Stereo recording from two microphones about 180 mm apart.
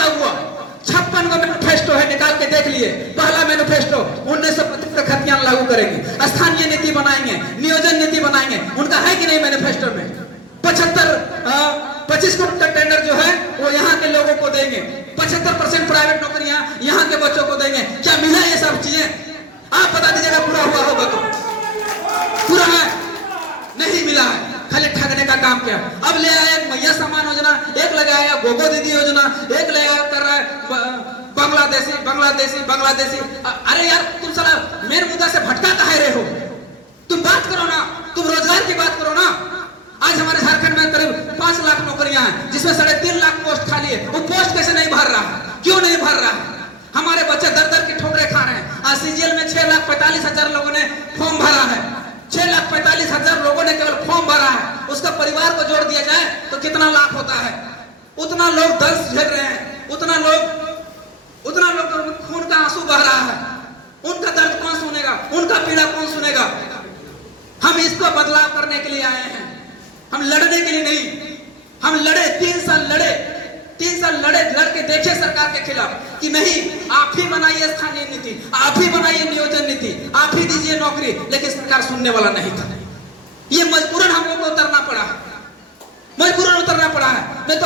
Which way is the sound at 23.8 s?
20° left (ahead or behind).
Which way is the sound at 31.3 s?
20° left (ahead or behind).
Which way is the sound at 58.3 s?
20° left (ahead or behind).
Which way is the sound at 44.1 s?
20° left (ahead or behind).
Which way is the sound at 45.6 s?
20° left (ahead or behind).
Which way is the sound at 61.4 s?
20° left (ahead or behind).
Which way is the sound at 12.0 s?
25° left (ahead or behind).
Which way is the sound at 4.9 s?
25° left (ahead or behind).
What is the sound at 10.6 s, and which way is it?
A woman's voice, 25° left (ahead or behind).